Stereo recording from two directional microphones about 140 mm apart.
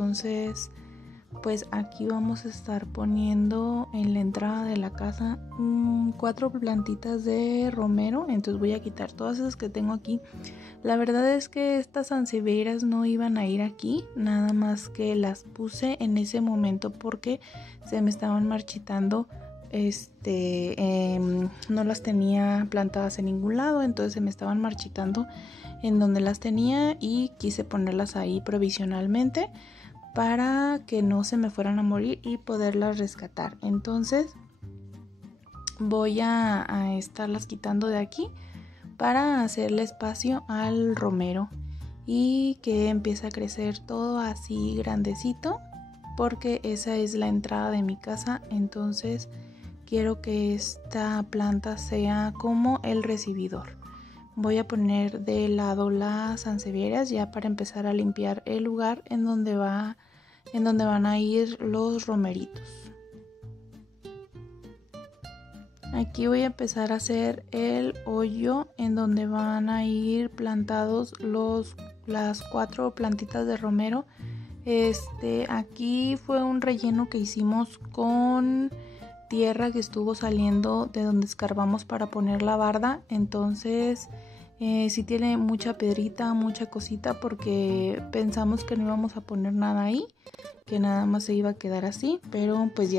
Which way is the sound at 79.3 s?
20° left (ahead or behind).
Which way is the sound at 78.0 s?
Centre (ahead or behind).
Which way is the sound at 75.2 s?
20° left (ahead or behind).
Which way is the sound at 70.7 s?
25° left (ahead or behind).